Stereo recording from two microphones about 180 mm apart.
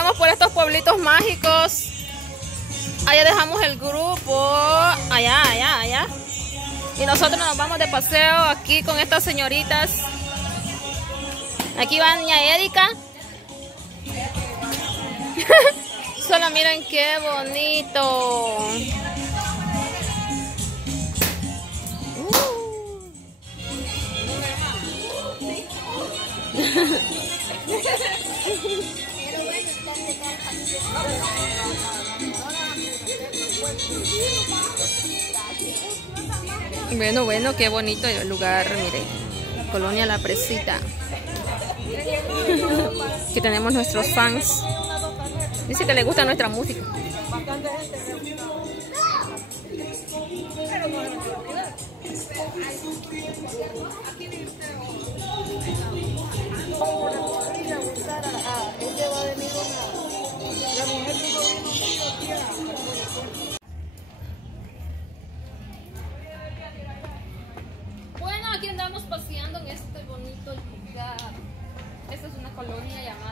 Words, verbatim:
Vamos por estos pueblitos mágicos. Allá dejamos el grupo. Allá, allá, allá. Y nosotros nos vamos de paseo aquí con estas señoritas. Aquí va niña Erika. Solo miren qué bonito. Uh. Bueno, bueno, qué bonito el lugar, miren. Colonia La Presita. Aquí tenemos nuestros fans. Dice que les gusta nuestra música. Bueno, aquí andamos paseando en este bonito lugar. Esta es una colonia llamada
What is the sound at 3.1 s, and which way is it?
Speech, 5° right (ahead or behind).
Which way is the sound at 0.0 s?
20° left (ahead or behind).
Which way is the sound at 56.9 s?
75° left (ahead or behind).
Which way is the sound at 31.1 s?
65° left (ahead or behind).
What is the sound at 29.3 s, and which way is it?
Music, 50° left (ahead or behind).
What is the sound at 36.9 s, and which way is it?
A woman's voice, centre (ahead or behind).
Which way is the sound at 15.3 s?
10° left (ahead or behind).